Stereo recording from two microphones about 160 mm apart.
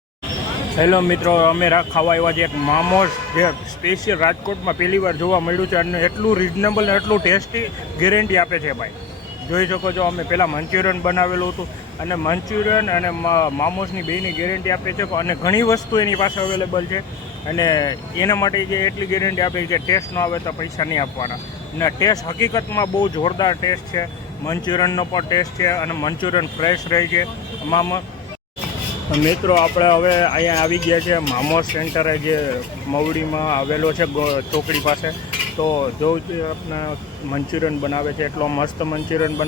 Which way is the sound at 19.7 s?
20° left (ahead or behind).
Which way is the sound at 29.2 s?
30° left (ahead or behind).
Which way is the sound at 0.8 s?
25° left (ahead or behind).